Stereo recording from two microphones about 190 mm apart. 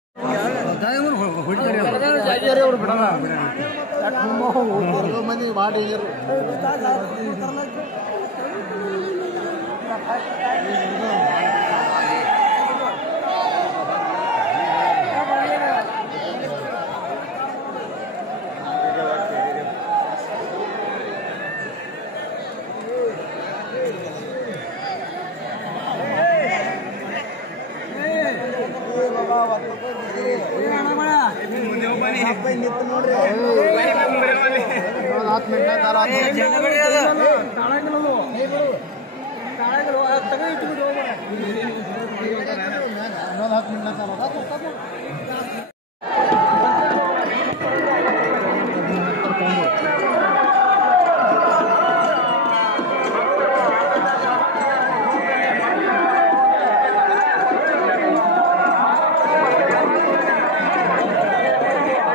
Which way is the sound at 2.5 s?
5° right (ahead or behind).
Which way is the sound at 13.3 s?
25° right (ahead or behind).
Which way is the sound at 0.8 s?
50° left (ahead or behind).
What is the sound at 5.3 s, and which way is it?
Speech, 20° right (ahead or behind).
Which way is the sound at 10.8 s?
40° right (ahead or behind).